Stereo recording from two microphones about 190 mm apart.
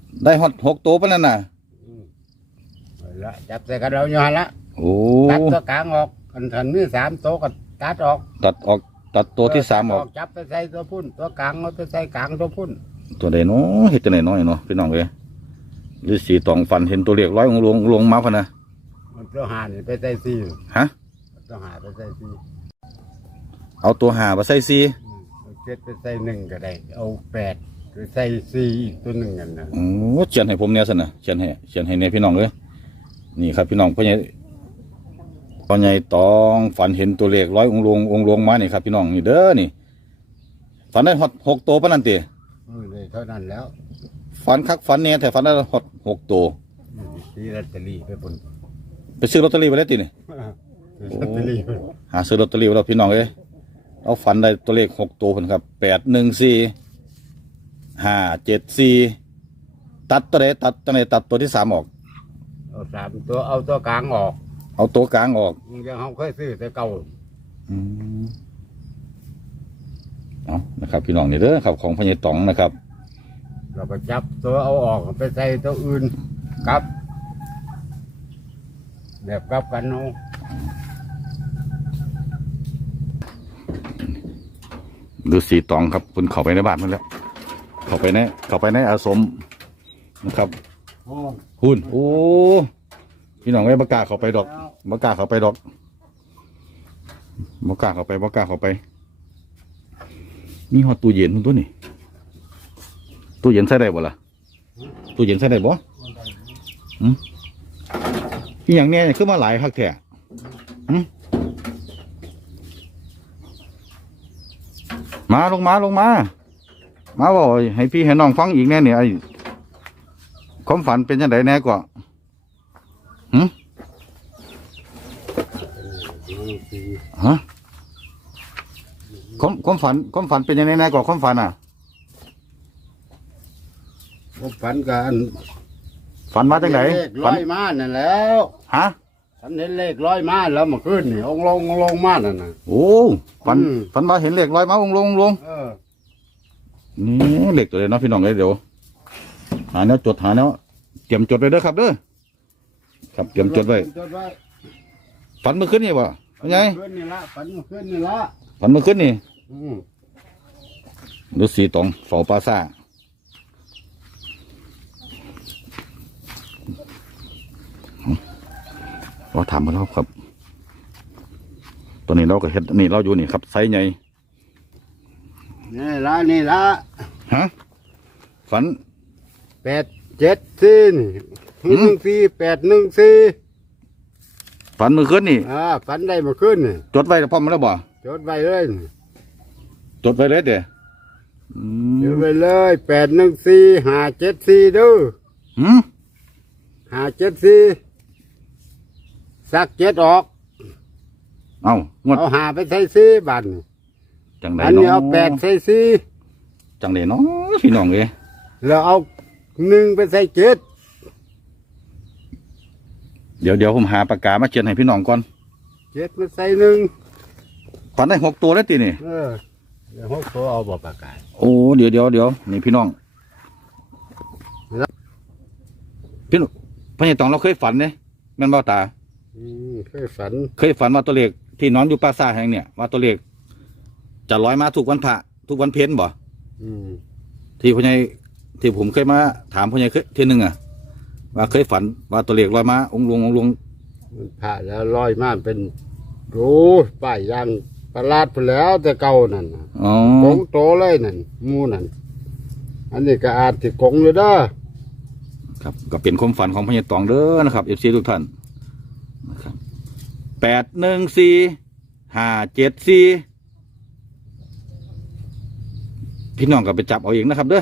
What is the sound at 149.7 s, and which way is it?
Speech, 40° right (ahead or behind).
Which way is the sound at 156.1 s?
35° right (ahead or behind).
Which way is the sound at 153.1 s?
45° right (ahead or behind).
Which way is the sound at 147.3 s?
30° right (ahead or behind).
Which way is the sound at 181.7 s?
25° right (ahead or behind).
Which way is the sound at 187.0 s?
20° right (ahead or behind).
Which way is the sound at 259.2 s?
25° right (ahead or behind).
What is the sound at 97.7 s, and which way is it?
Speech, 35° right (ahead or behind).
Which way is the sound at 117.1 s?
5° left (ahead or behind).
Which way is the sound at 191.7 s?
10° right (ahead or behind).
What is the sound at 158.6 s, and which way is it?
Speech, 35° right (ahead or behind).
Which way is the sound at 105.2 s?
35° right (ahead or behind).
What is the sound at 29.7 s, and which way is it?
Speech, 20° right (ahead or behind).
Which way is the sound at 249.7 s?
25° right (ahead or behind).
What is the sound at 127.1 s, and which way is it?
Speech, 20° right (ahead or behind).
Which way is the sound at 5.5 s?
Centre (ahead or behind).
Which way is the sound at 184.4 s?
5° left (ahead or behind).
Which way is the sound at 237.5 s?
35° right (ahead or behind).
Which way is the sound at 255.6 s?
30° right (ahead or behind).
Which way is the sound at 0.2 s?
30° right (ahead or behind).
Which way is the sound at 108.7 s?
45° right (ahead or behind).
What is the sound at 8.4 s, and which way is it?
Speech, 25° right (ahead or behind).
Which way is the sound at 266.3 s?
30° right (ahead or behind).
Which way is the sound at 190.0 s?
30° right (ahead or behind).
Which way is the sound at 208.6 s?
10° right (ahead or behind).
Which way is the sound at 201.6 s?
10° right (ahead or behind).